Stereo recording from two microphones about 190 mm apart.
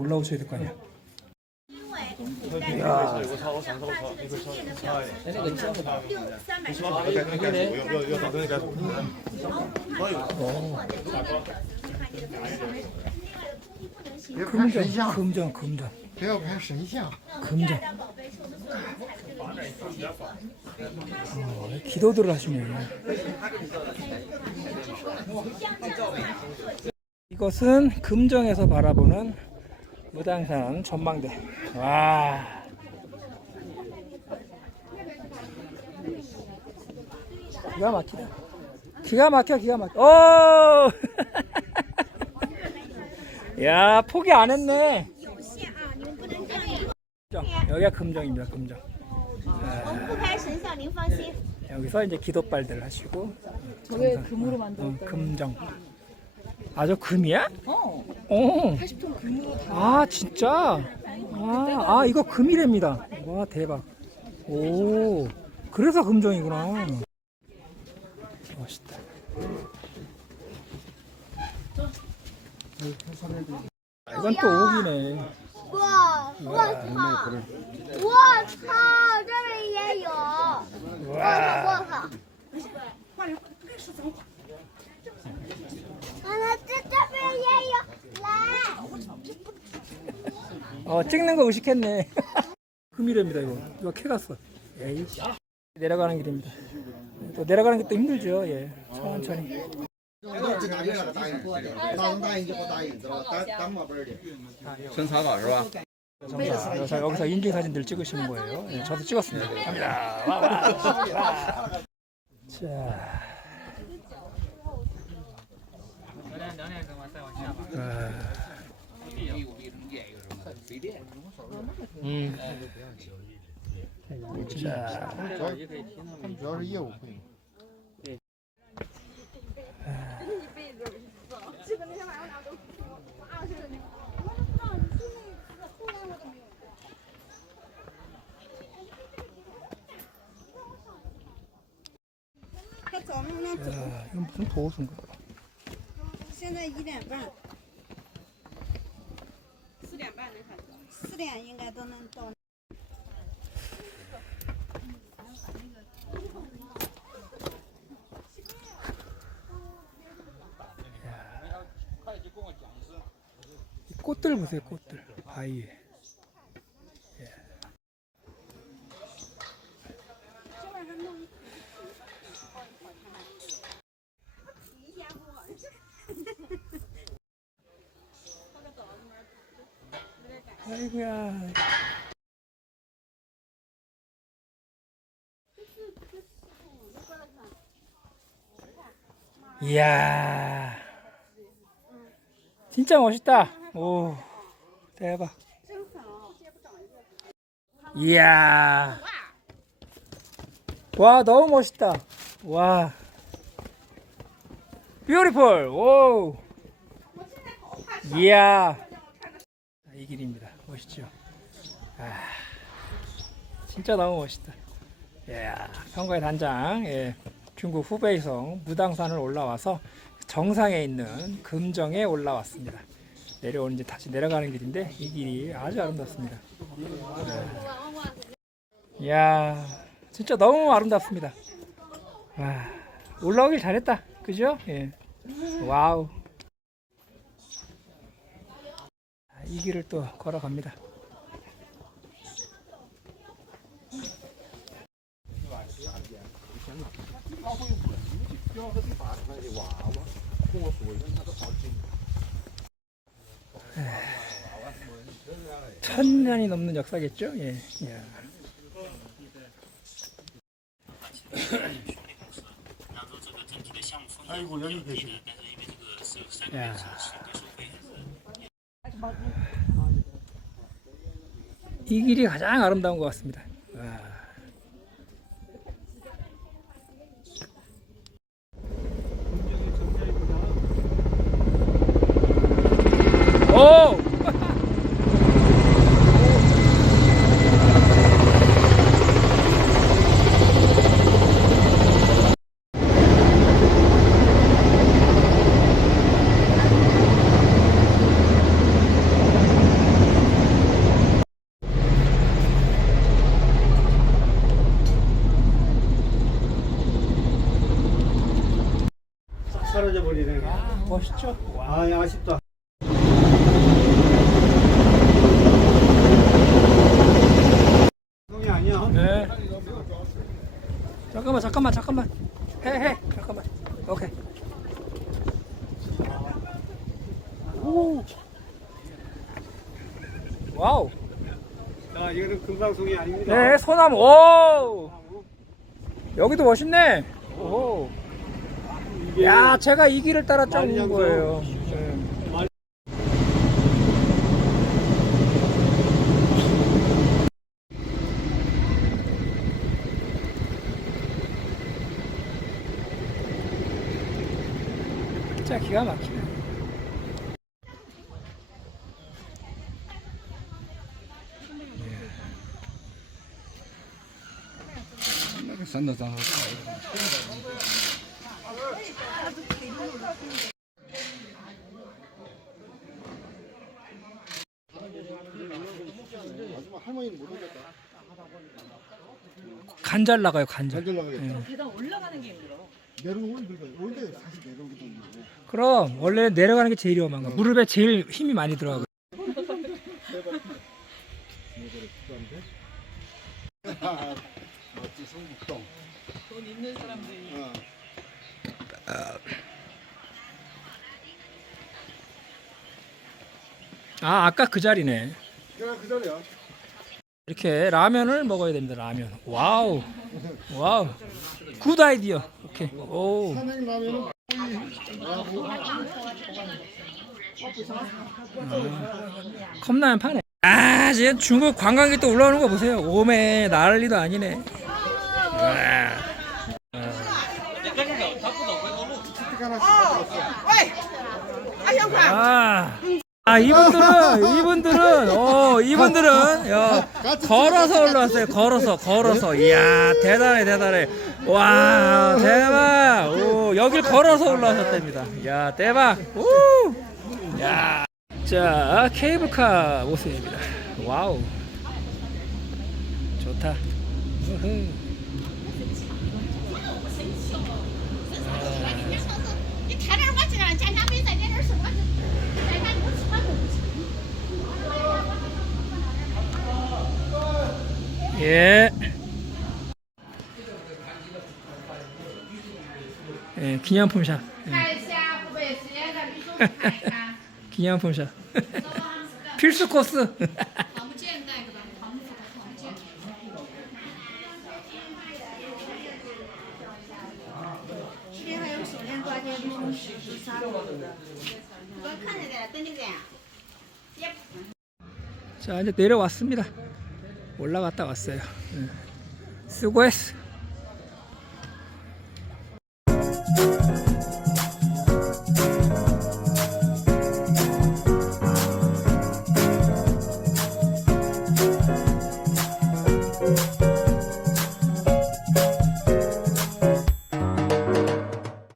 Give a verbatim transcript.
올라올 수 있을 거 아니야. 야, 이거 사고 장사고 사. 이거 사. 이거 진짜 거다. 이거 당근이다. 금전, 금전, 금전. 不要拍神像. 금전. 어, 기도들을 하시네. 이것은 금정에서 바라보는 무당산 전망대. 와. 기가 막히다. 기가 막혀, 기가 막혀. 오! 야, 포기 안 했네. 여기가 금정입니다, 금정. 아, 여기서 이제 기도빨들 하시고. 저게 금으로 만들었다. 어, 금정. 아, 저 금이야? 어. 어. 팔십 톤 금으로 다. 아, 진짜? 아, 아, 이거 금이랍니다. 와, 대박. 오, 그래서 금정이구나. 멋있다. 이건 또 옥이네. 우와, 우와, 차. 우와, 차. 这里也有. 우와, 우와. 어, 찍는 거 의식했네. 금이랍니다, 이거. 이거 캐갔어. 에이, 내려가는 길입니다. 또 내려가는 게 또 힘들죠. 예, 천천히. 자, 여기서 인증 사진들 찍으시는 거예요. 예, 저도 찍었습니다. 갑니다. 와, 와, 와. 자. 음. 자. 야, 이건 무슨 도우순가? 现在一点半，四点半能看到，四点应该都能到。 이 꽃들 보세요, 꽃들 바위에. 예. 아이고야. 이야, 진짜 멋있다. 오, 대박. 이야, 와, 너무 멋있다. 와, 뷰티풀. 오, 이야, 이 길입니다. 멋있죠? 아, 진짜 너무 멋있다. 이야, 평가의 단장. 예. 중국 후베이성 무당산을 올라와서 정상에 있는 금정에 올라왔습니다. 내려오는 이제 다시 내려가는 길인데 이 길이 아주 아름답습니다. 네. 이야, 진짜 너무 아름답습니다. 와, 올라오길 잘했다, 그죠? 예. 와우. 이 길을 또 걸어갑니다. 천 년이 넘는 역사겠죠? 예. 예. 아이고 여기 계시네. 야. 이 길이 가장 아름다운 것 같습니다. 와. 오! 사라져 버리네. 아, 멋있죠? 아, 아쉽다. 동이 아니야? 네. 잠깐만, 잠깐만, 잠깐만. 해, 해. 잠깐만. 오케이. 오. 와우. 자, 이거는 금방송이 아닙니다. 네, 소나무. 오. 여기도 멋있네. 오. 야, 제가 이 길을 따라 쫙 온 거예요. 네. 진짜 기가 막히네. 산다산. 할머니는 못 오겠다. 간잘 나가요, 간잘. 간잘 나가겠다. 네. 계단 올라가는 게 힘들어. 내려오는 게 원래 사실 내려오기도 힘들고. 그럼 원래 내려가는 게 제일 위험한 거. 어. 무릎에 제일 힘이 많이 들어가고. 멋지 성북동. 돈 있는 사람들이. 어. 아, 아까 그 자리네. 내가 그 자리야. 이렇게 라면을 먹어야 됩니다. 라면. 와우. 와우. 굿 아이디어. 오케이. 오. 산행 라면은 아, 컵라면 파네. 아, 지금 중국 관광객 또 올라오는 거 보세요. 오메 난리도 아니네. 와. 아. 아, 이분들은 이분들은 어 이분들은 야, 걸어서 올라왔어요. 걸어서 걸어서. 이야, 대단해 대단해. 와, 대박. 오, 여길 걸어서 올라왔었답니다. 야, 대박. 오. 야. 자, 케이블카 모습입니다. 와우. 좋다. 우후. 예. 예, 기념품샵. 예. 기념품샵. 필수 코스. 자, 이제 내려왔습니다. 올라갔다 왔어요. 네. 수고했어.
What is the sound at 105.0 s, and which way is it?
Speech, 70° left (ahead or behind).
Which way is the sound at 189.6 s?
5° left (ahead or behind).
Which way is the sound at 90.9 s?
10° right (ahead or behind).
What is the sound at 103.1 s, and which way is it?
Speech, 30° right (ahead or behind).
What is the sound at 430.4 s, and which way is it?
Chatter, 45° left (ahead or behind).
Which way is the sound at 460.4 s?
35° left (ahead or behind).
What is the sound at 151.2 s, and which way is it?
A woman's voice, 35° left (ahead or behind).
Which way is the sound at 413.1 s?
20° right (ahead or behind).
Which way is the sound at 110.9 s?
20° right (ahead or behind).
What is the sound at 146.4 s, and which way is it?
Speech, 45° left (ahead or behind).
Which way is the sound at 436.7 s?
50° left (ahead or behind).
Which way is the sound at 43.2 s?
15° left (ahead or behind).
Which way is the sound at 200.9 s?
20° right (ahead or behind).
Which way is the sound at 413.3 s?
45° right (ahead or behind).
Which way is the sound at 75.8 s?
20° left (ahead or behind).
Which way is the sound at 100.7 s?
65° right (ahead or behind).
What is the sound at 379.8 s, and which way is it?
Speech, centre (ahead or behind).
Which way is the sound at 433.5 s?
60° left (ahead or behind).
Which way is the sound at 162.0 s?
25° right (ahead or behind).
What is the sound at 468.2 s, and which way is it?
Speech, centre (ahead or behind).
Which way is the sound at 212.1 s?
10° left (ahead or behind).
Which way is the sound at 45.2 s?
50° right (ahead or behind).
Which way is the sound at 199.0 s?
5° right (ahead or behind).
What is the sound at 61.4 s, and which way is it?
Speech, 5° right (ahead or behind).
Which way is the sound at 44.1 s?
10° right (ahead or behind).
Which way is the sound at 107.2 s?
Centre (ahead or behind).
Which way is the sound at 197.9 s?
15° right (ahead or behind).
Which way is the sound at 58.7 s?
55° left (ahead or behind).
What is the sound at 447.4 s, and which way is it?
Speech, 20° left (ahead or behind).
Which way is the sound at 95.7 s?
10° right (ahead or behind).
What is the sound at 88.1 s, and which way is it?
Children playing, 65° right (ahead or behind).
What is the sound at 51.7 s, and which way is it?
Speech, 10° right (ahead or behind).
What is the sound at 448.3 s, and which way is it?
Speech, centre (ahead or behind).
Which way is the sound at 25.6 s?
30° left (ahead or behind).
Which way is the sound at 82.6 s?
60° right (ahead or behind).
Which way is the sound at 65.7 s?
15° right (ahead or behind).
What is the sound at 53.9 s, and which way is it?
Speech, 50° left (ahead or behind).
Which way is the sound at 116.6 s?
Centre (ahead or behind).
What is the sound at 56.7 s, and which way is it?
A woman's voice, 5° right (ahead or behind).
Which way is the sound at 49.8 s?
Centre (ahead or behind).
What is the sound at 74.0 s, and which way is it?
A child's voice, centre (ahead or behind).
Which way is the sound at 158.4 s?
20° right (ahead or behind).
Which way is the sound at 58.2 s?
5° right (ahead or behind).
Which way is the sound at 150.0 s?
60° left (ahead or behind).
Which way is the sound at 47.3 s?
10° right (ahead or behind).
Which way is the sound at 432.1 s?
10° right (ahead or behind).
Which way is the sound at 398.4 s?
Centre (ahead or behind).